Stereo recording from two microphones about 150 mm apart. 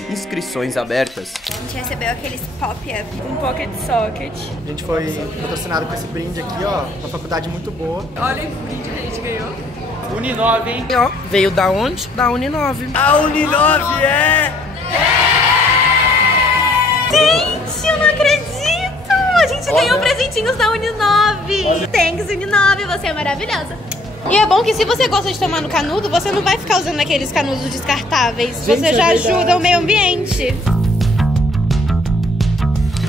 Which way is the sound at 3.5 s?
5° left (ahead or behind).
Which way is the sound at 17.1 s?
Centre (ahead or behind).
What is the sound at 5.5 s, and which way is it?
Speech, 25° right (ahead or behind).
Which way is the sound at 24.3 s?
5° left (ahead or behind).